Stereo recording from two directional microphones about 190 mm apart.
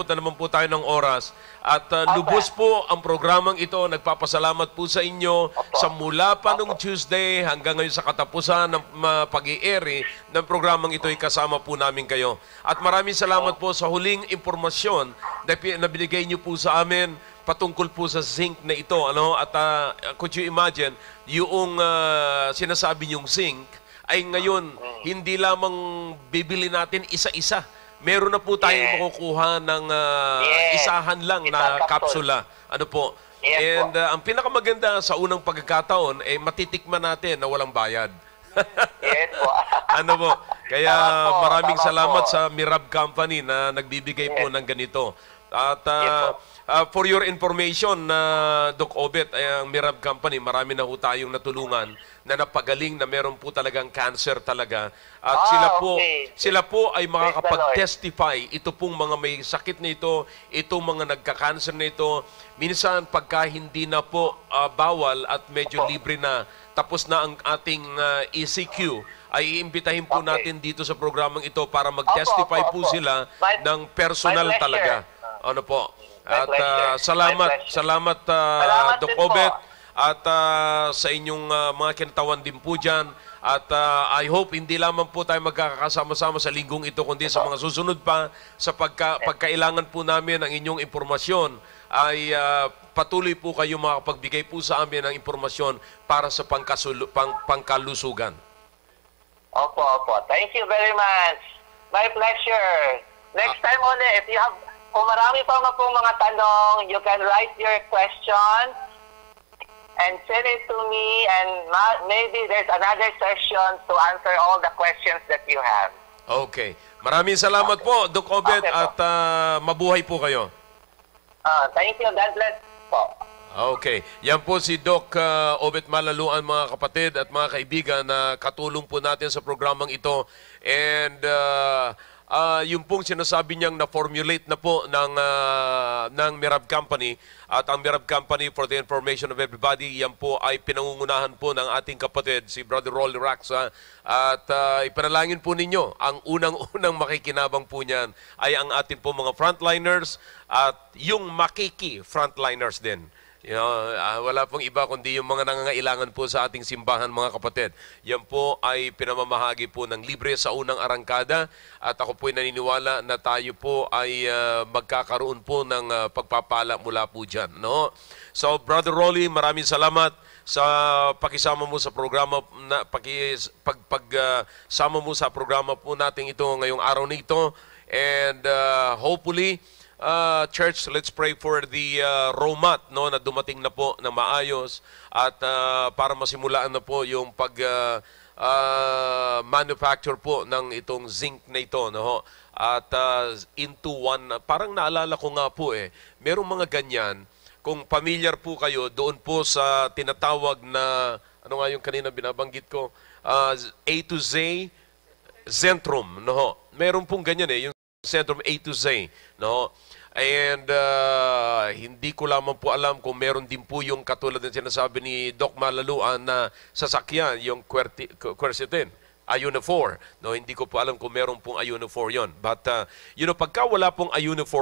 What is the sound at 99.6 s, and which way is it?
A man's voice, 35° right (ahead or behind).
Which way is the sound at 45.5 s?
15° right (ahead or behind).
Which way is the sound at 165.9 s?
15° right (ahead or behind).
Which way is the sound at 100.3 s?
15° right (ahead or behind).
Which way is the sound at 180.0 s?
15° right (ahead or behind).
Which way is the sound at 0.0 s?
15° right (ahead or behind).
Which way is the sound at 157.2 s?
15° right (ahead or behind).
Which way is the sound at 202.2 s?
15° right (ahead or behind).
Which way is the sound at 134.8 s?
15° right (ahead or behind).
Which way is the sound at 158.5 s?
15° right (ahead or behind).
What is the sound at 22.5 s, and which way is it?
A man's voice, 10° right (ahead or behind).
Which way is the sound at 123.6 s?
15° right (ahead or behind).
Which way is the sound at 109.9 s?
15° right (ahead or behind).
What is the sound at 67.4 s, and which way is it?
A man's voice, 15° right (ahead or behind).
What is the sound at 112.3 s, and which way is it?
A man's voice, 20° right (ahead or behind).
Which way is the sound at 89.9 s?
15° right (ahead or behind).